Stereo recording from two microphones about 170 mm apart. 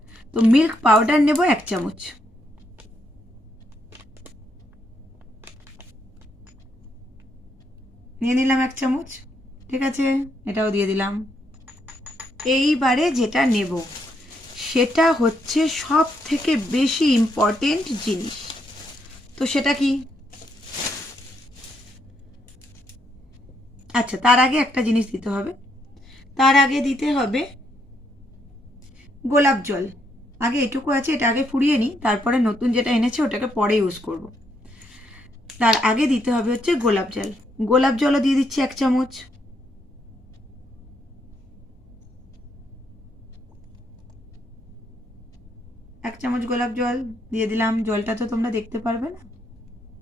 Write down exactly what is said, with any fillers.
তো milk powder নেব এক চামচ, নিয়ে নিলাম এক চামচ। ঠিক আছে, এটাও দিয়ে দিলাম। এইবারে যেটা নেব সেটা হচ্ছে সব থেকে বেশি ইম্পর্টেন্ট জিনিস। তো সেটা কি? আচ্ছা, তার আগে একটা জিনিস দিতে হবে, তার আগে দিতে হবে গোলাপ জল। আগে এটুকু আছে, এটা আগে ফুরিয়ে নিই, তারপরে নতুন যেটা এনেছে ওটাকে পরে ইউজ করব। তার আগে দিতে হবে হচ্ছে গোলাপ জল। গোলাপ জলও দিয়ে দিচ্ছি এক চামচ। এক চামচ গোলাপ জল দিয়ে দিলাম। জলটা তো তোমরা দেখতে পারবে না,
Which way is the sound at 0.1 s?
5° right (ahead or behind).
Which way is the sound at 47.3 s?
10° right (ahead or behind).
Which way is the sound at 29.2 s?
15° right (ahead or behind).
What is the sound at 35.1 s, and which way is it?
Speech, 5° right (ahead or behind).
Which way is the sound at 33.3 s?
5° right (ahead or behind).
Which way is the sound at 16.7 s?
Centre (ahead or behind).